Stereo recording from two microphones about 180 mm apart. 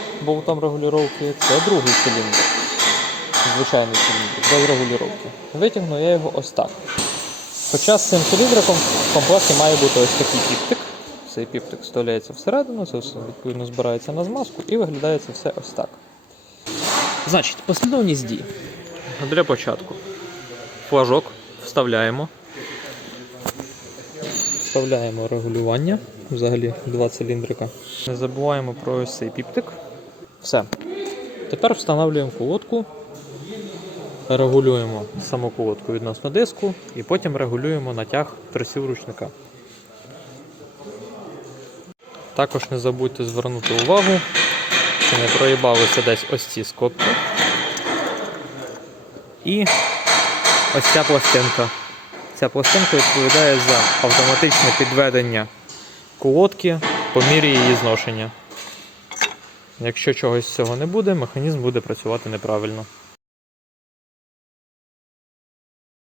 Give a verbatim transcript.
болтом регулювання, це другий циліндр. Звичайний циліндр, без регулювання. Витягну я його ось так. Хоча з цим циліндриком в комплекті має бути ось такий піптик. Цей піптик вставляється всередину, це все відповідно збирається на змазку і виглядає це все ось так. Значить, послідовність дій. Для початку флажок вставляємо. Вставляємо регулювання, взагалі два циліндрика. Не забуваємо про ось цей піптик. Все. Тепер встановлюємо колодку, регулюємо саму колодку відносно диску і потім регулюємо натяг тросів ручника. Також не забудьте звернути увагу, чи не проїбалися десь ось ці скобки. І ось ця пластинка. Ця пластинка відповідає за автоматичне підведення колодки по мірі її зношення. Якщо чогось з цього не буде, механізм буде працювати неправильно.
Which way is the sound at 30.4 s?
20° left (ahead or behind).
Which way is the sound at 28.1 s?
5° left (ahead or behind).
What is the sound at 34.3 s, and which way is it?
Speech, 35° left (ahead or behind).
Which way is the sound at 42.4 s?
5° left (ahead or behind).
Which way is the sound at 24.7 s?
40° left (ahead or behind).